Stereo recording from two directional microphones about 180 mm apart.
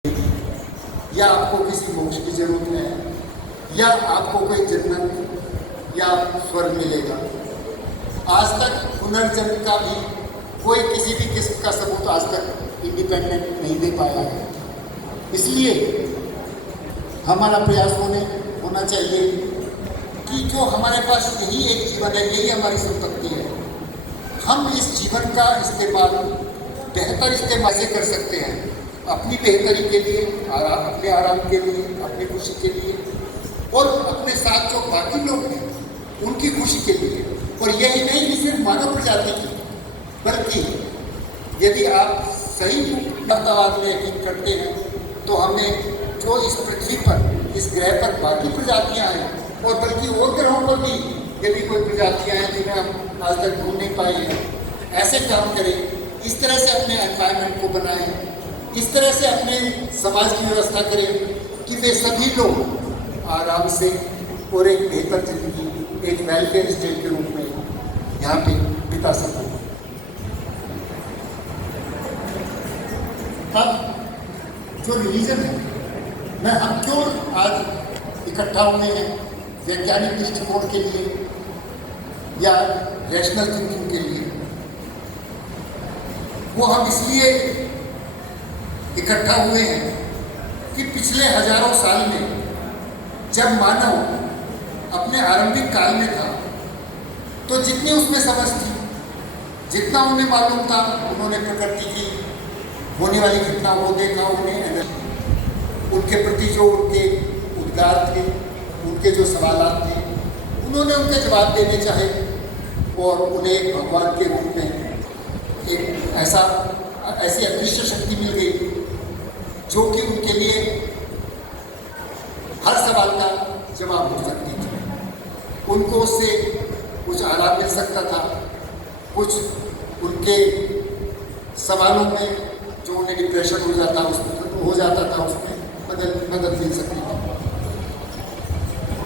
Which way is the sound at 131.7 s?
30° left (ahead or behind).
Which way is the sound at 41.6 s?
50° left (ahead or behind).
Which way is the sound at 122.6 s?
35° left (ahead or behind).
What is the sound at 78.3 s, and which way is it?
A man's voice, 30° left (ahead or behind).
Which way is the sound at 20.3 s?
30° left (ahead or behind).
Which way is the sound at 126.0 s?
35° left (ahead or behind).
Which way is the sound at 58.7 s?
30° right (ahead or behind).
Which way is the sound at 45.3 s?
30° left (ahead or behind).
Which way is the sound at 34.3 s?
45° left (ahead or behind).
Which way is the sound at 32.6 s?
30° left (ahead or behind).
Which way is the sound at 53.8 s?
25° right (ahead or behind).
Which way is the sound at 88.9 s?
30° left (ahead or behind).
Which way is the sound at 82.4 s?
25° left (ahead or behind).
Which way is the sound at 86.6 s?
30° left (ahead or behind).